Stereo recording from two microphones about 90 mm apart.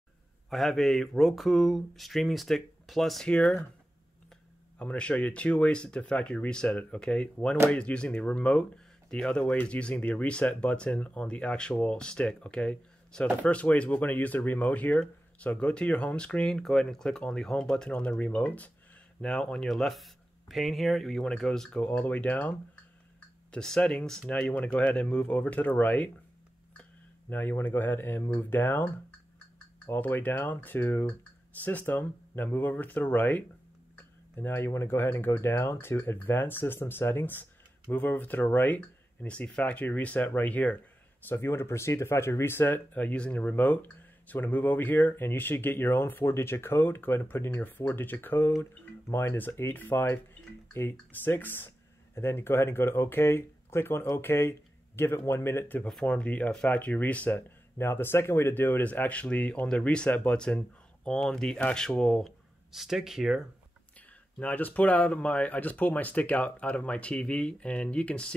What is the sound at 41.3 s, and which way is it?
Speech, 30° left (ahead or behind).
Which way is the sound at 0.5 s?
Centre (ahead or behind).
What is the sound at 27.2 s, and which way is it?
Speech, 25° left (ahead or behind).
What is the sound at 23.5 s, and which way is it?
Speech, 5° left (ahead or behind).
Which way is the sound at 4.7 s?
15° left (ahead or behind).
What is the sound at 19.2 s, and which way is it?
Speech, 5° left (ahead or behind).